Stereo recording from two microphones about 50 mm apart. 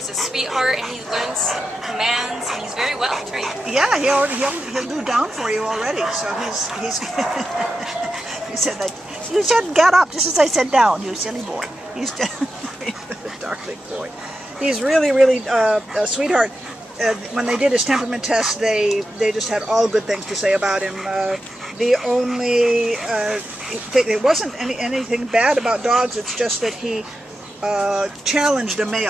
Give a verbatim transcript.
He's a sweetheart, and he learns commands, and he's very well trained. Yeah, he already he'll he'll do down for you already. So he's he's. You said that. You said get up just as I said down. You silly boy. He's just a darling boy. He's really really uh, a sweetheart. Uh, when they did his temperament test, they they just had all good things to say about him. Uh, the only uh, thing, there wasn't any anything bad about dogs. It's just that he uh, challenged a male.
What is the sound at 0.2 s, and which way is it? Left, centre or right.
A woman's voice, centre.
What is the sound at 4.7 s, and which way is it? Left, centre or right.
A woman's voice, centre.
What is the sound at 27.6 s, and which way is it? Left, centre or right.
Speech, centre.